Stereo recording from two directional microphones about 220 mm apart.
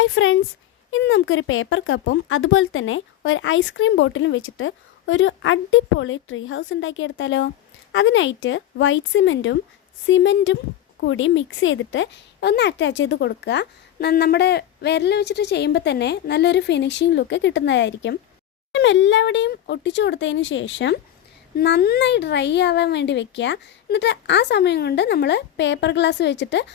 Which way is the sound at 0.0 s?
60° left (ahead or behind).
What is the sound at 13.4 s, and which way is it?
Speech, 50° left (ahead or behind).